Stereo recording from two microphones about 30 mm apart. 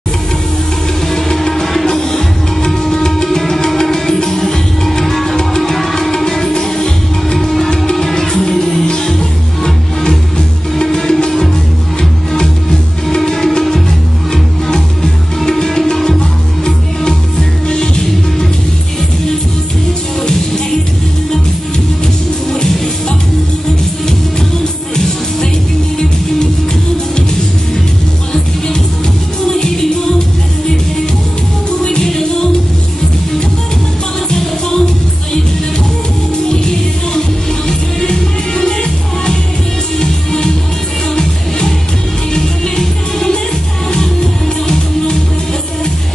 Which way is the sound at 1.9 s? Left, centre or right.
Centre.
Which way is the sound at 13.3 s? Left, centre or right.
Centre.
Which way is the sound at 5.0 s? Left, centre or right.
Centre.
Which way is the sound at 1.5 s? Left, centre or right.
Centre.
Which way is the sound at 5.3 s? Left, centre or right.
Left.